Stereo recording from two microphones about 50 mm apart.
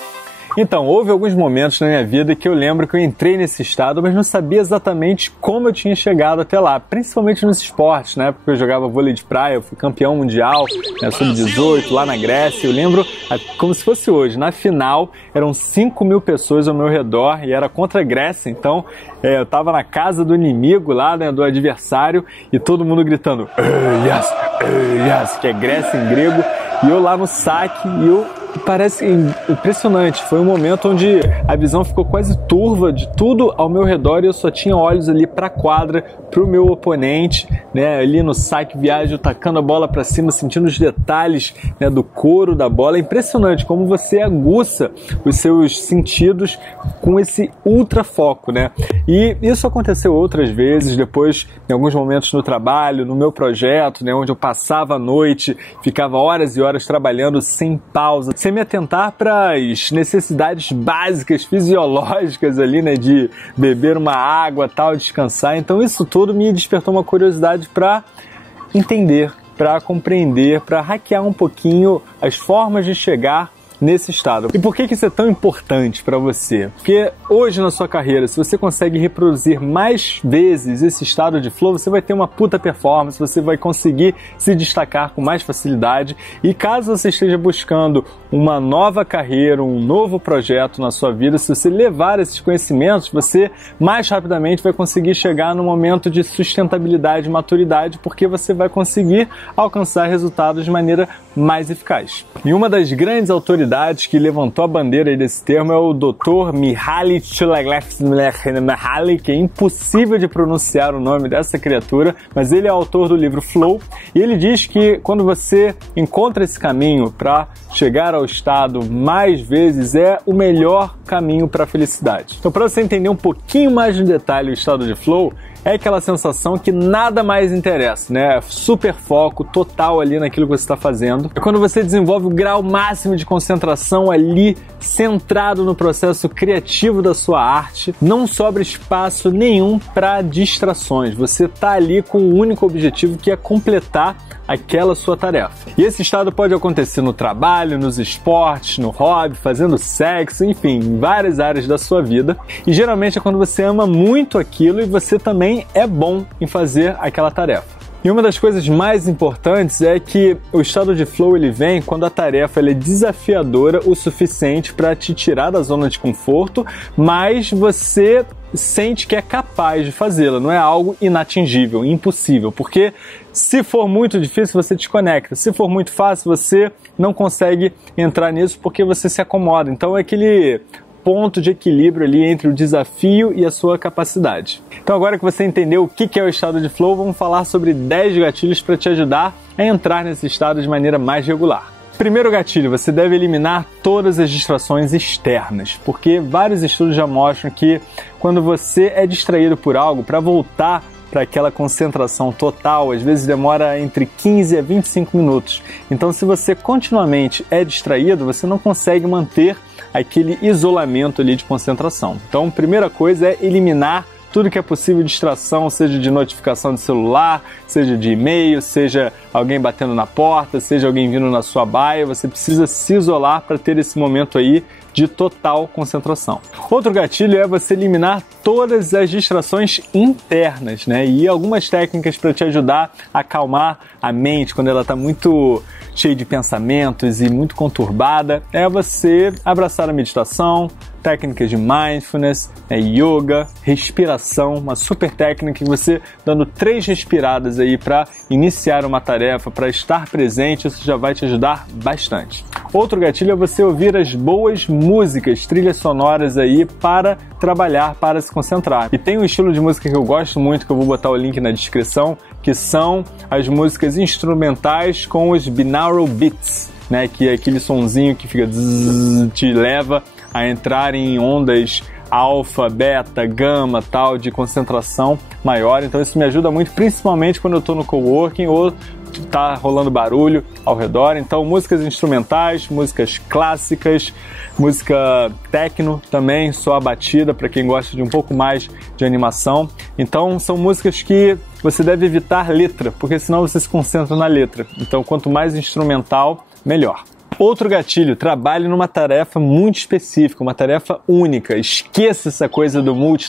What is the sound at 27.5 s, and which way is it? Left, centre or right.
Speech, right.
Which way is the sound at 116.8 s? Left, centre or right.
Right.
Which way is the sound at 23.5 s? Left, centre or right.
Centre.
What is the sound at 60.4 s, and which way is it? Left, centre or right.
Speech, right.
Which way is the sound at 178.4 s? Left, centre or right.
Centre.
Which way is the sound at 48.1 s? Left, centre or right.
Right.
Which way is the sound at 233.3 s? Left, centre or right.
Right.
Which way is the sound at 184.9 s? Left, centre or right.
Right.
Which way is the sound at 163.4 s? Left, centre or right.
Centre.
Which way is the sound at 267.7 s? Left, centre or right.
Right.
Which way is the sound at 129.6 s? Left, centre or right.
Centre.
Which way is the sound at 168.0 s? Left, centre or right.
Right.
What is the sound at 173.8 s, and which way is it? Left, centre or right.
Speech, right.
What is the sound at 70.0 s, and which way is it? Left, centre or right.
Speech, right.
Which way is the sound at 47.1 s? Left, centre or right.
Right.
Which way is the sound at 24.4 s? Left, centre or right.
Centre.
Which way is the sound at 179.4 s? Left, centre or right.
Centre.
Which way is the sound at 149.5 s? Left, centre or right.
Centre.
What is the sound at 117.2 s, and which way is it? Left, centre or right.
Speech, right.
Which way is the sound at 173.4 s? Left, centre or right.
Centre.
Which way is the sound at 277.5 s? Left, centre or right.
Centre.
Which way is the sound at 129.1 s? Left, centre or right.
Right.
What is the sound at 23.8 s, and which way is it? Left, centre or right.
Speech, centre.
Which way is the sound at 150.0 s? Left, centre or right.
Right.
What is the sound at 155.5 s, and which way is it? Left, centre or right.
Speech, centre.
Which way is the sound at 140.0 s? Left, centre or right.
Right.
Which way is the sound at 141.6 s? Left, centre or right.
Right.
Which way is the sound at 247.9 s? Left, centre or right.
Right.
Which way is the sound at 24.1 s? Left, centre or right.
Centre.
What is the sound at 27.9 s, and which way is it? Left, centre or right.
Speech, centre.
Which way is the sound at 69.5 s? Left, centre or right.
Right.